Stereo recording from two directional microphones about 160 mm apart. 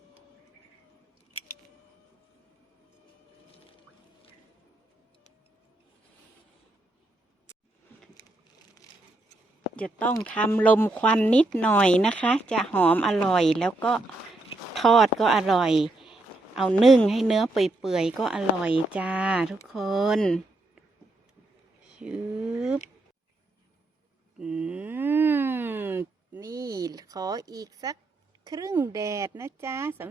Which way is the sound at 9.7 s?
10° left (ahead or behind).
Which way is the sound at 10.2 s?
5° left (ahead or behind).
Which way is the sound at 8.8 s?
20° left (ahead or behind).